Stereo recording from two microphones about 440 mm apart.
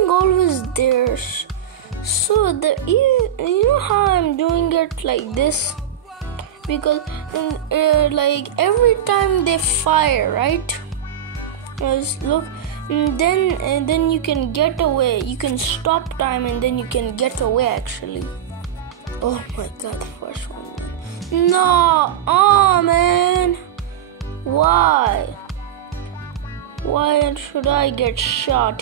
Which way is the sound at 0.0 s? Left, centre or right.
Left.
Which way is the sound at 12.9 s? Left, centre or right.
Left.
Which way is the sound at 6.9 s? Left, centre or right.
Left.